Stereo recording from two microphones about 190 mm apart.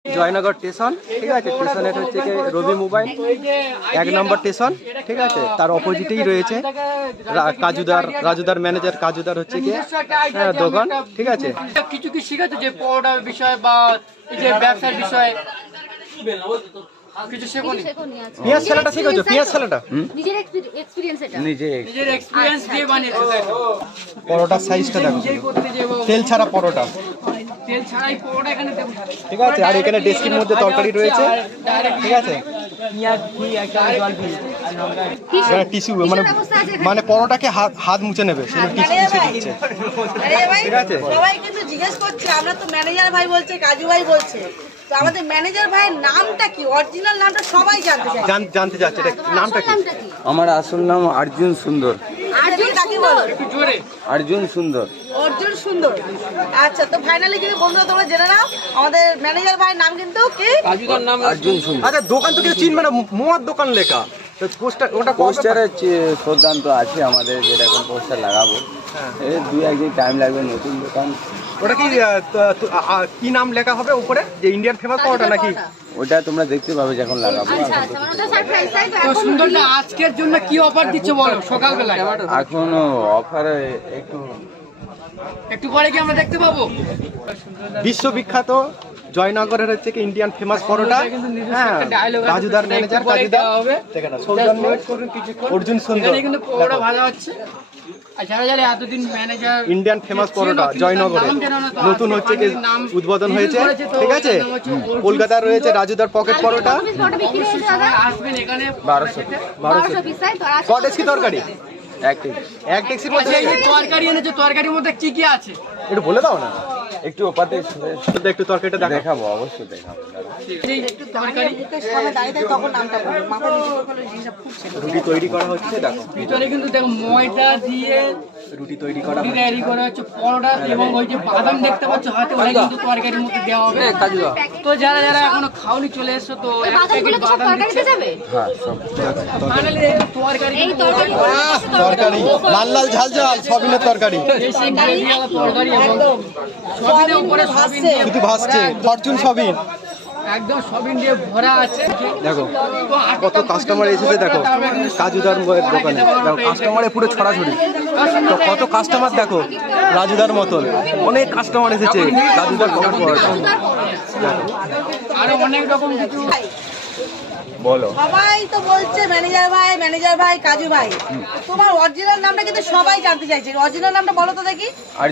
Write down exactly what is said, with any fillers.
Joynagar station, ঠিক আছে। স্টেশনের হচ্ছে কি রবি মোবাইল এক নম্বর স্টেশন, ঠিক আছে। তার অপোজিটেই রয়েছে কাজুদার রাজুদার ম্যানেজার কাজুদার হচ্ছে কি দোকান, ঠিক আছে। কিছু কি শিখাচ্ছে যে পড়ার বিষয় বা এই যে ব্যবসার বিষয় কিছু শেখোনি? পিয়াজ সালাটা শিখেছো? পিয়াজ সালাটা নিজের এক্সপেরিয়েন্স, এটা নিজের এক্সপেরিয়েন্স দিয়ে বানিয়েছো। পরোটার সাইজটা দেখো, তেল ছাড়া পরোটা, তেল ছাড়াই পরোটা এখানে দেখো, ঠিক আছে। আর এখানে ডেস্কের মধ্যে তরকারি রয়েছে, ঠিক আছে। পেঁয়াজ ঘি একটা জল ঘি আর লঙ্কা টিস্যু, মানে মানে পরোটাকে হাত হাত মুছে নেবে সেটা টিস্যু দিচ্ছে, ঠিক আছে। সবাই কিন্তু জিজ্ঞেস করছে, আমরা তো ম্যানেজার ভাই বলছে, কাজু ভাই বলছে, তো আমাদের ম্যানেজার ভাইয়ের নামটা কি? অরিজিনাল নামটা সবাই জানতে চায়, জানতে যাচ্ছে নামটা কি? আমার আসল নাম অর্জুন সুন্দর। অর্জুন সুন্দর, একটু জোরে। অর্জুন সুন্দর, অর্জুন সুন্দর। আচ্ছা, তো ফাইনালি কিন্তু বন্ধুরা তোমরা জেনে নাও, আমাদের ম্যানেজার ভাইয়ের নাম কিন্তু কি? কাজুদার নাম অর্জুন সুন্দর। আচ্ছা, দোকান তো কেউ চিনবে না, মোয়ার দোকান লেখা, তো পোস্টার ওটা পোস্টারে সিদ্ধান্ত আছে আমাদের, যেটা কোন পোস্টার লাগাবো, এই দুই একদিন টাইম লাগবে। নতুন দোকান, ওটা কি কি নাম লেখা হবে উপরে? যে ইন্ডিয়ান ফেমাস পাওয়াটা নাকি? ওটা তোমরা দেখতে পাবে যখন লাগাবো। তো সুন্দর না, আজকের জন্য কি অফার দিচ্ছে বলো সকালবেলা? এখনো অফার একটু একটু পরে কি আমরা দেখতে পাবো? বিশ্ববিখ্যাত জয়নগরের হচ্ছে কি ইন্ডিয়ান ফেমাস পরোটা, হ্যাঁ, রাজুদার ম্যানেজার কাজুদা হবে, দেখেন সৌজন্য অর্জুন সুন্দর, কিন্তু পরোটা ভালো হচ্ছে। যারা যারা এতদিন ম্যানেজার ইন্ডিয়ান ফেমাস পরোটা জয়নগরে নতুন হচ্ছে কি উদ্বোধন হয়েছে, ঠিক আছে। কলকাতার রয়েছে রাজুদার পকেট পরোটা, আসবেন এখানে বারোশো বারোশো কটেজ কি তরকারি এক এক ট্যাক্সির মধ্যে তরকারি এনেছে। তরকারির মধ্যে কি কি আছে একটু বলে দাও না, একটু ওপাতে একটু তরকারিটা দেখাবো, অবশ্যই দেখাবো। রুটি তৈরি করা হচ্ছে, দেখো ভিতরে কিন্তু দেখো ময়দা দিয়ে রুটি তৈরি করা তৈরি করা হচ্ছে পরোটা, এবং ওই যে বাদাম দেখতে পাচ্ছ হাতে, ওটা কিন্তু তরকারির মধ্যে দেওয়া হবে। তো যারা যারা এখনো খাওনি চলে এসো, তো এক প্যাকেট বাদাম দিচ্ছে। হ্যাঁ, সব ফাইনালি তরকারি এই তরকারি তরকারি লাল লাল ঝাল ঝাল সবিনের তরকারি, বেশি গ্রেভিওয়ালা তরকারি, এবং সবিনের উপরে সবিন শুধু ভাসছে, ফরচুন সবিন একদম সবিন দিয়ে ভরা আছে। দেখো কত কাস্টমার এসেছে, দেখো কাজুদার দোকানে, দেখো কাস্টমারে পুরো ছড়াছড়ি, তো কত কাস্টমার দেখো রাজুদার মতন অনেক কাস্টমার এসেছে রাজুদার পকেট পরোটা, আর অনেক রকম কিছু। বলো, সবাই তো বলছে ম্যানেজার ভাই ম্যানেজার ভাই কাজু ভাই, তোমার অরিজিনাল নামটা কিন্তু সবাই জানতে চাইছে। অরিজিনাল নামটা বলো তো দেখি।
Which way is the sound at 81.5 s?
60° right (ahead or behind).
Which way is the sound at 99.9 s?
Centre (ahead or behind).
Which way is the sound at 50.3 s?
5° right (ahead or behind).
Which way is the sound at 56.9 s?
55° right (ahead or behind).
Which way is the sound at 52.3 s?
60° left (ahead or behind).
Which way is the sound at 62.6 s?
Centre (ahead or behind).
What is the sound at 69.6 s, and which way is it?
Speech, 15° right (ahead or behind).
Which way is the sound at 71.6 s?
10° left (ahead or behind).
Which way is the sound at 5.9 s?
5° right (ahead or behind).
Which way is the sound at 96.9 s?
20° right (ahead or behind).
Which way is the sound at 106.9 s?
60° left (ahead or behind).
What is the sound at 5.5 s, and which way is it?
Speech, 25° right (ahead or behind).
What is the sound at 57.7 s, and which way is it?
Speech, 35° right (ahead or behind).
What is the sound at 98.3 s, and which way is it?
A man's voice, 50° right (ahead or behind).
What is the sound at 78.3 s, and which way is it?
Speech, 60° left (ahead or behind).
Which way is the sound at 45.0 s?
55° right (ahead or behind).